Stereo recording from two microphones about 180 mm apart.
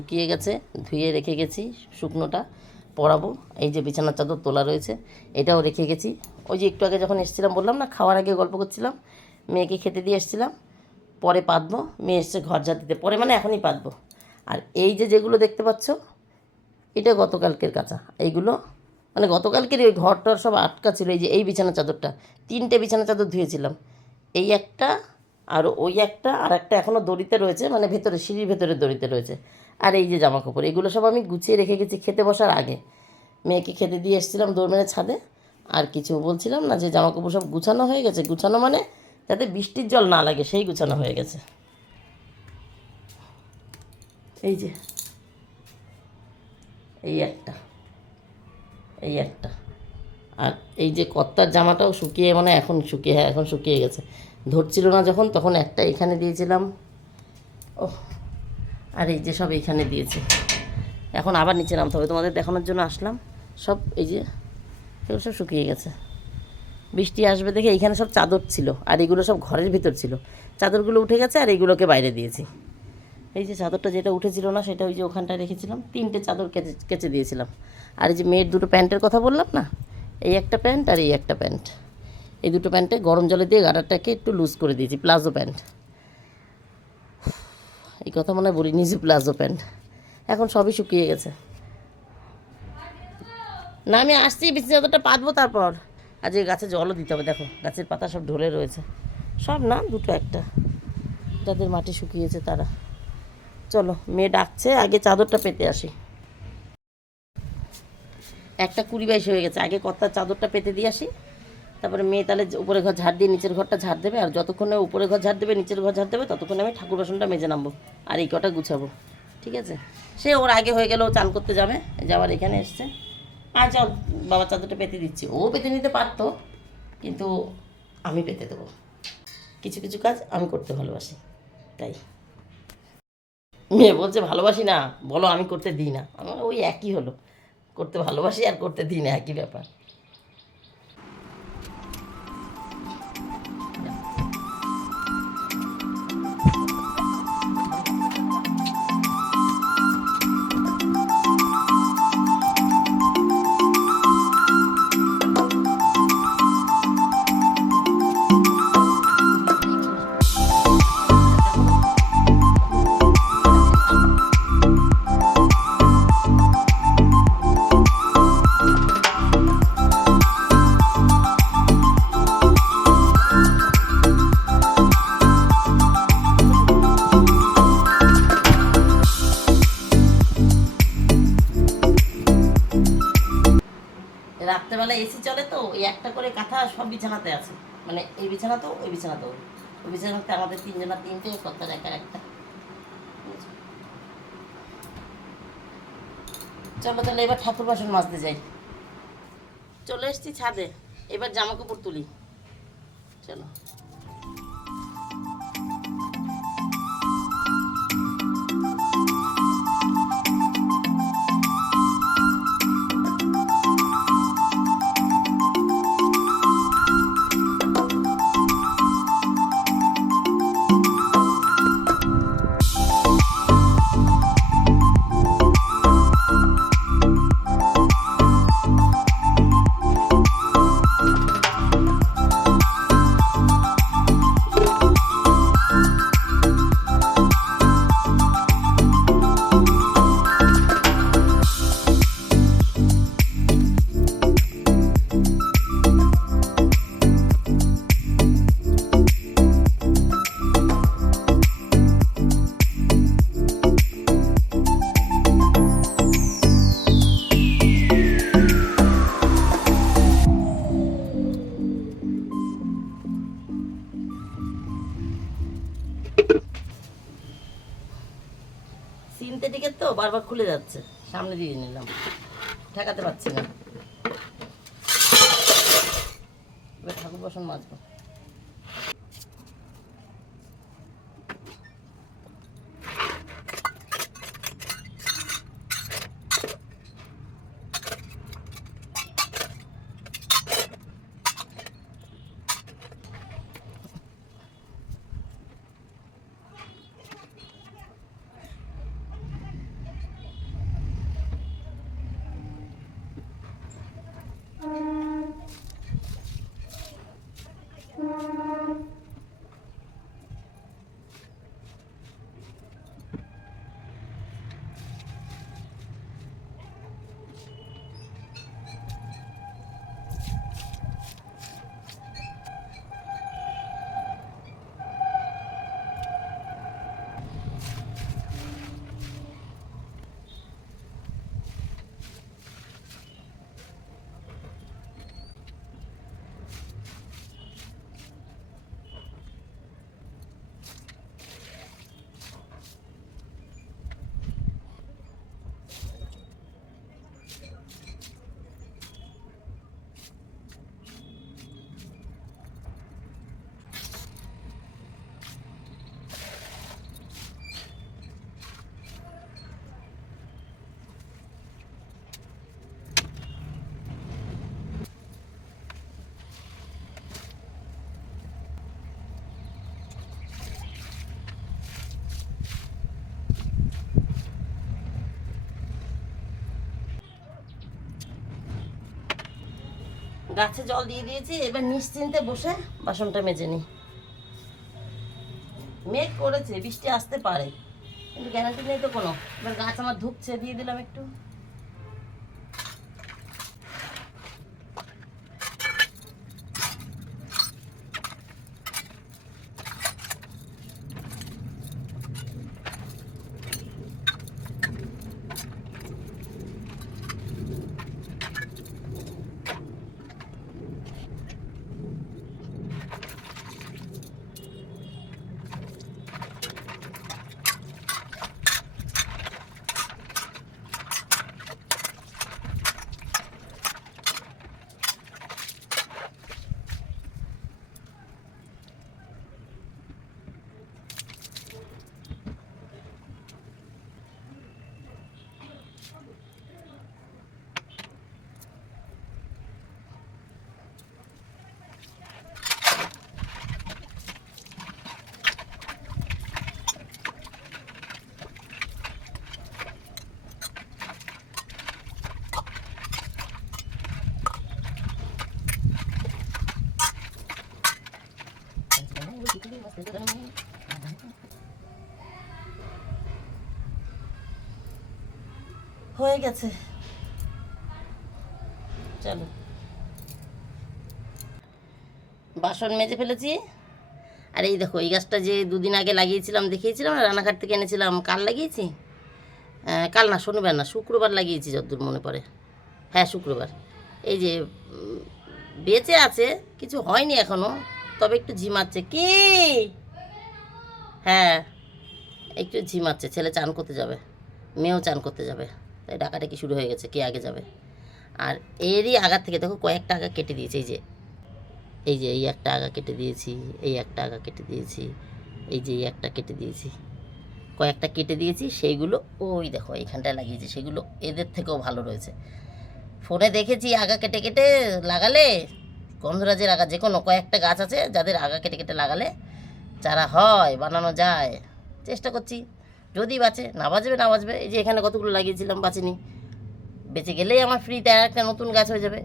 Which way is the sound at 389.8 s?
5° right (ahead or behind).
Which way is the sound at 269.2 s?
15° left (ahead or behind).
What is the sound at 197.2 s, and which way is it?
A woman's voice, 20° right (ahead or behind).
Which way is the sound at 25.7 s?
10° left (ahead or behind).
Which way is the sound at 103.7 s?
10° left (ahead or behind).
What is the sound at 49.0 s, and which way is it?
Speech, 15° right (ahead or behind).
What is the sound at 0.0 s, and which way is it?
A woman's voice, 5° left (ahead or behind).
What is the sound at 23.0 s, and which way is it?
Speech, centre (ahead or behind).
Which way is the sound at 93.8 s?
35° left (ahead or behind).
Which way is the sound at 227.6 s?
Centre (ahead or behind).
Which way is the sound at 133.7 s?
Centre (ahead or behind).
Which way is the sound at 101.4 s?
25° left (ahead or behind).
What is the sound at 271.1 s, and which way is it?
Speech, 15° left (ahead or behind).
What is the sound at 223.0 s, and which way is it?
Music, centre (ahead or behind).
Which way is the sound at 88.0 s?
25° left (ahead or behind).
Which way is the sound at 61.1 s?
5° left (ahead or behind).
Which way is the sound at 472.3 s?
Centre (ahead or behind).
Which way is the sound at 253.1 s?
Centre (ahead or behind).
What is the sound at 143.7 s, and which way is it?
Music, centre (ahead or behind).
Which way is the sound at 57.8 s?
20° left (ahead or behind).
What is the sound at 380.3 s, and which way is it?
A woman's voice, 10° right (ahead or behind).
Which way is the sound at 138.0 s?
Centre (ahead or behind).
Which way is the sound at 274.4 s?
25° left (ahead or behind).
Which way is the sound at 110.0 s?
15° left (ahead or behind).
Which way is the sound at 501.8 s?
5° right (ahead or behind).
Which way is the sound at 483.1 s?
5° left (ahead or behind).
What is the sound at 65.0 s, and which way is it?
A woman's voice, 15° left (ahead or behind).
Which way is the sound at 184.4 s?
15° right (ahead or behind).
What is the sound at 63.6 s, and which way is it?
A woman's voice, 25° left (ahead or behind).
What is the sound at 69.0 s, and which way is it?
A woman's voice, 15° left (ahead or behind).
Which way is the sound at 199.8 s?
Centre (ahead or behind).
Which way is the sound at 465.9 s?
15° right (ahead or behind).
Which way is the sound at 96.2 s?
Centre (ahead or behind).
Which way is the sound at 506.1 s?
5° right (ahead or behind).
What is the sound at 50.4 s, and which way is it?
Speech, 35° left (ahead or behind).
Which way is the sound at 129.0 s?
Centre (ahead or behind).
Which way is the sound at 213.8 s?
Centre (ahead or behind).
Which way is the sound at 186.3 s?
10° right (ahead or behind).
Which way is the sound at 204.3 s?
Centre (ahead or behind).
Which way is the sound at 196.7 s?
45° right (ahead or behind).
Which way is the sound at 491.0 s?
5° right (ahead or behind).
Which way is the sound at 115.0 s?
5° left (ahead or behind).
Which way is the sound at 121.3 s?
35° left (ahead or behind).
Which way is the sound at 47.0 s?
15° right (ahead or behind).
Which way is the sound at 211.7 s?
Centre (ahead or behind).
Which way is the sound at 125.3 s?
20° left (ahead or behind).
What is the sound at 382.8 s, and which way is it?
Speech, 20° right (ahead or behind).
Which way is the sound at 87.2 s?
20° left (ahead or behind).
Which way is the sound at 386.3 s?
15° right (ahead or behind).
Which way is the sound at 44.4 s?
10° right (ahead or behind).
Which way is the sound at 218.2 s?
Centre (ahead or behind).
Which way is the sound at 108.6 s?
5° left (ahead or behind).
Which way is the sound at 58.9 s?
10° left (ahead or behind).